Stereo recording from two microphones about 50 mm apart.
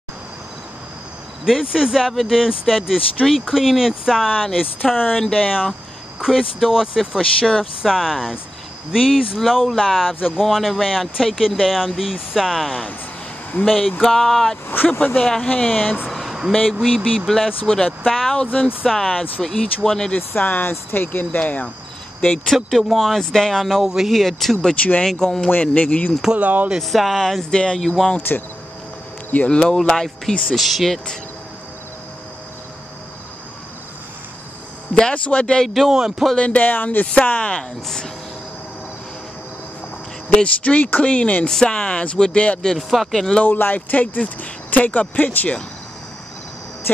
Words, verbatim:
This is evidence that the street cleaning sign is turned down. Chris Dorsey for sheriff signs. These lowlives are going around taking down these signs. May God cripple their hands. May we be blessed with a thousand signs for each one of the signs taken down. They took the ones down over here too, but you ain't gonna win, nigga. You can pull all the signs down you want to. You low-life piece of shit. That's what they doing, pulling down the signs. The street cleaning signs with their the fucking low life. Take this, take a picture.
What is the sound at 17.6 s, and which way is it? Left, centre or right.
Speech, centre.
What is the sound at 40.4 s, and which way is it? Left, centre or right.
Speech, left.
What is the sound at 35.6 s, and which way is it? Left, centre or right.
Speech, centre.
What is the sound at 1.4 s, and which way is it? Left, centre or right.
Speech, centre.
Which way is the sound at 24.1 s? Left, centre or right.
Centre.